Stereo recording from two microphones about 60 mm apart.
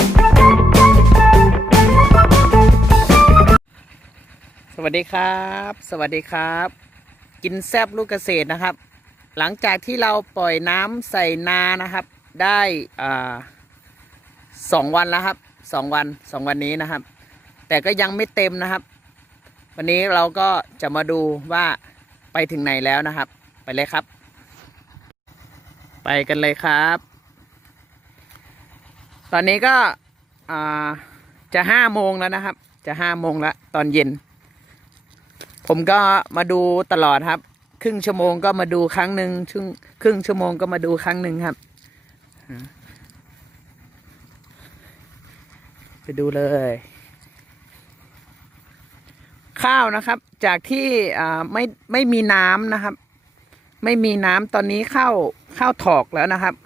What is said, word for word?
สวัสดีครับสวัสดีครับกินแซ่บลูกเกษตรนะครับหลังจากที่เราปล่อยน้ำใส่นานะครับได้อ่าสองวันแล้วครับสองวันสองวันนี้นะครับแต่ก็ยังไม่เต็มนะครับวันนี้เราก็จะมาดูว่าไปถึงไหนแล้วนะครับไปเลยครับไปกันเลยครับตอนนี้ก็อ่าจะห้าโมงแล้วนะครับจะห้าโมงแล้วตอนเย็นผมก็มาดูตลอดครับครึ่งชั่วโมงก็มาดูครั้งหนึ่งครึ่งครึ่งชั่วโมงก็มาดูครั้งหนึ่งครับไปดูเลยข้าวนะครับจากที่อ่าไม่ไม่มีน้ำนะครับไม่มีน้ำตอนนี้ข้าวข้าวถอกแล้วนะครับ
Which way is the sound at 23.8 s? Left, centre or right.
Left.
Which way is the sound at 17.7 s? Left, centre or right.
Left.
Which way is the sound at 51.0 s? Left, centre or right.
Centre.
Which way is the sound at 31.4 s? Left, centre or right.
Left.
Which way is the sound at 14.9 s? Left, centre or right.
Left.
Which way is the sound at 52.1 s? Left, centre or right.
Left.